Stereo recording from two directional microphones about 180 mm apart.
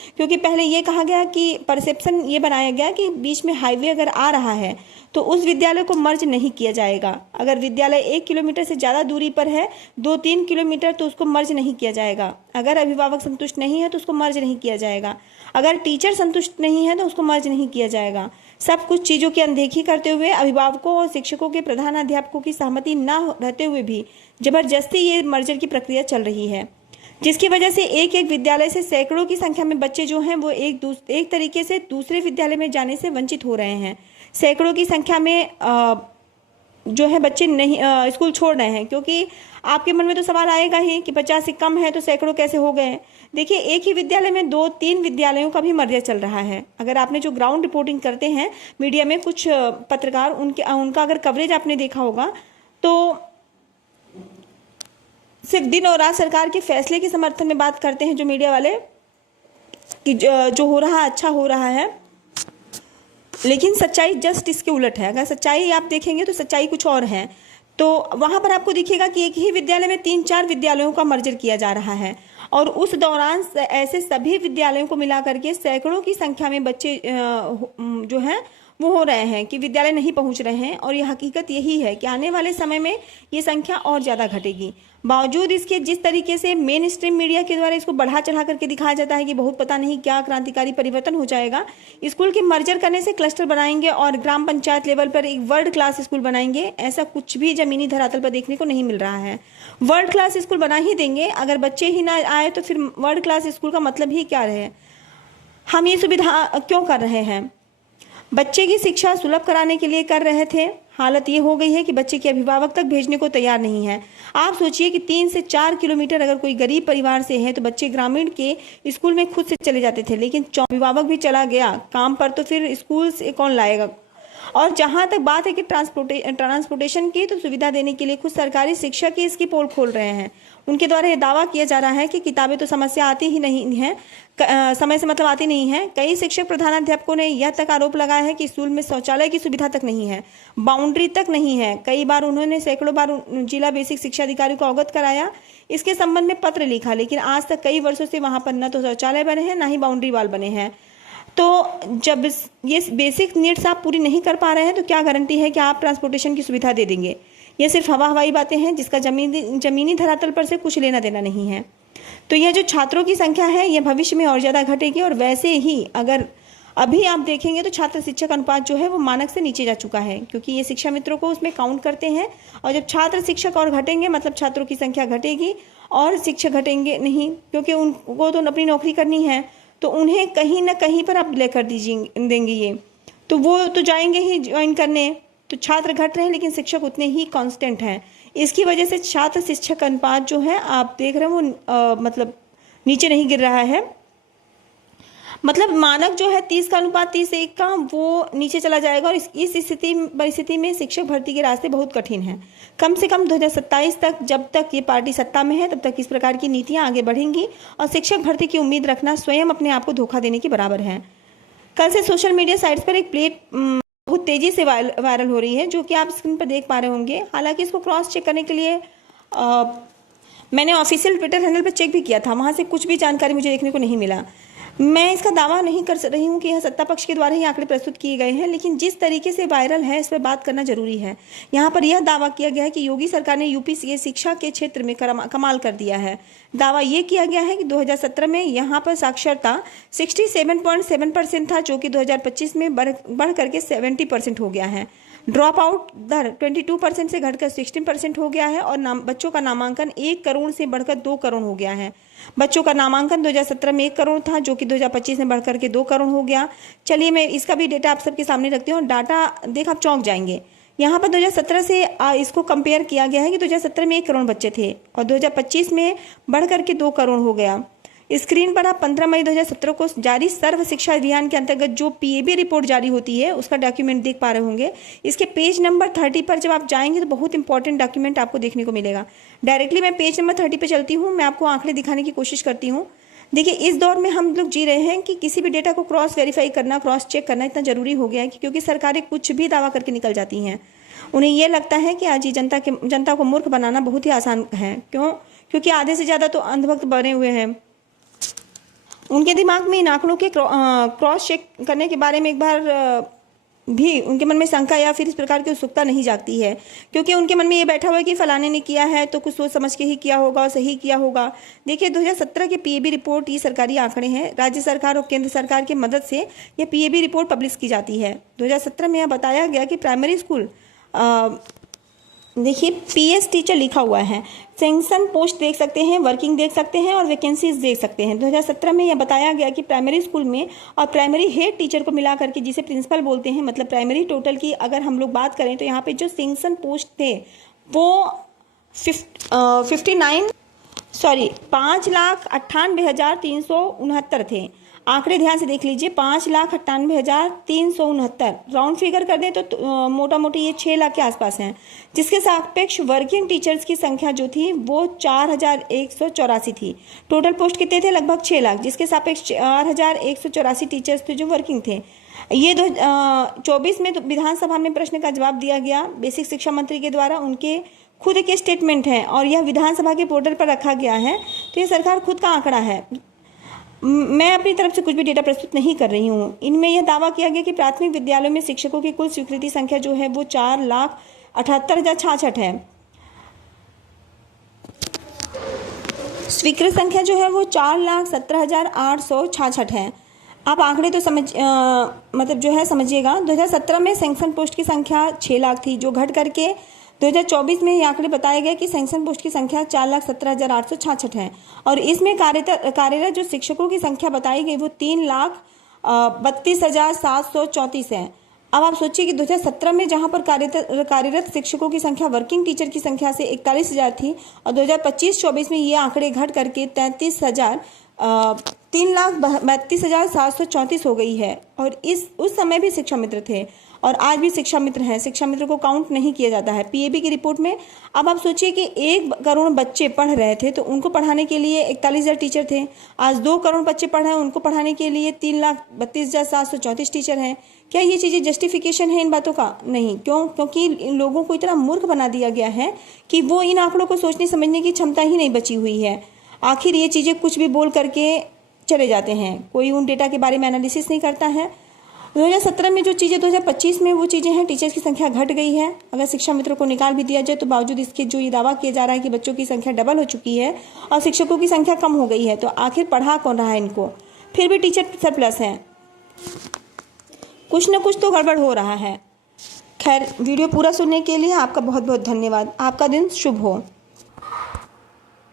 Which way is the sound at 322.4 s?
30° right (ahead or behind).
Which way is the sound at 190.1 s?
35° right (ahead or behind).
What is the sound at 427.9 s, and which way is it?
A woman's voice, 40° right (ahead or behind).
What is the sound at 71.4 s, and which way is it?
A woman's voice, 35° right (ahead or behind).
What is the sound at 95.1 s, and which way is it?
A woman's voice, 40° right (ahead or behind).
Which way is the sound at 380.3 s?
40° right (ahead or behind).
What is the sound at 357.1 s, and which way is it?
Speech, 45° right (ahead or behind).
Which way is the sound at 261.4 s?
40° right (ahead or behind).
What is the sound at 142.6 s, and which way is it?
Speech, 40° right (ahead or behind).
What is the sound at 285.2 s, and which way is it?
A woman's voice, 40° right (ahead or behind).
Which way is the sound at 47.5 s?
40° right (ahead or behind).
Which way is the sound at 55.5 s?
40° right (ahead or behind).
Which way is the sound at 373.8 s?
35° right (ahead or behind).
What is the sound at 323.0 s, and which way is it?
A woman's voice, 45° right (ahead or behind).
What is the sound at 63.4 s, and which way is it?
A woman's voice, 35° right (ahead or behind).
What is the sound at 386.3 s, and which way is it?
A woman's voice, 35° right (ahead or behind).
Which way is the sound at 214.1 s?
35° right (ahead or behind).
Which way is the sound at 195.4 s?
35° right (ahead or behind).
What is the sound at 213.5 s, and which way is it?
Speech, 20° right (ahead or behind).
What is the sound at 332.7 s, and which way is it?
A woman's voice, 45° right (ahead or behind).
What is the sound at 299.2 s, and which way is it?
A woman's voice, 40° right (ahead or behind).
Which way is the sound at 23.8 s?
35° right (ahead or behind).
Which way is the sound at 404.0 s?
35° right (ahead or behind).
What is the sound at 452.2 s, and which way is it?
A woman's voice, 30° right (ahead or behind).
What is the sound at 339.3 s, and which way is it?
A woman's voice, 25° right (ahead or behind).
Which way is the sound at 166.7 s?
35° right (ahead or behind).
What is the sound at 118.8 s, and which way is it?
A woman's voice, 40° right (ahead or behind).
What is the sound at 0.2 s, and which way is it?
A woman's voice, 35° right (ahead or behind).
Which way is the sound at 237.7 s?
45° right (ahead or behind).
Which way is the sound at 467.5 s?
35° right (ahead or behind).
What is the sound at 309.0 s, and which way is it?
Speech, 50° right (ahead or behind).